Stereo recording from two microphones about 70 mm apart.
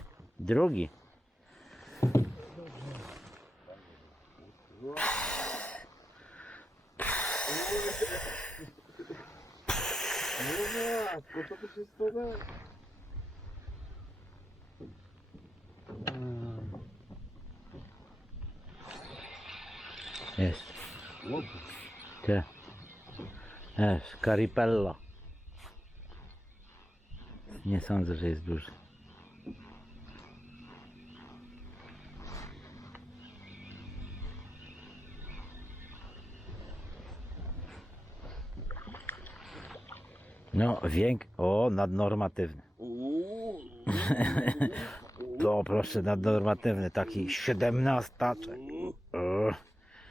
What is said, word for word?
Drogi. No co to się stało? Jest. Te. Jest. Caripello. Nie sądzę, że jest duży. No, wiek, o, nadnormatywny. To proszę, nadnormatywny, taki siedemnastaczek.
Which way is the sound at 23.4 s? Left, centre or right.
Left.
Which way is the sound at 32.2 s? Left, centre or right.
Left.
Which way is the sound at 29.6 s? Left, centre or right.
Left.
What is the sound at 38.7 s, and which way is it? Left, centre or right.
Rowboat, left.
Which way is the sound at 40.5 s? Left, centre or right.
Left.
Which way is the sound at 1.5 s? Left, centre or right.
Centre.